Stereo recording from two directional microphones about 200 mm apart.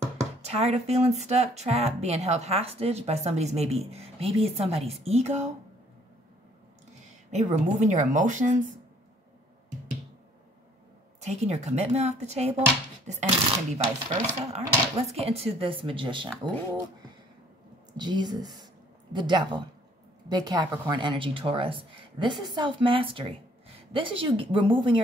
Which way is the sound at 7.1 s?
35° right (ahead or behind).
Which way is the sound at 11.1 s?
35° right (ahead or behind).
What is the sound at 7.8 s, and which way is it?
Speech, 35° right (ahead or behind).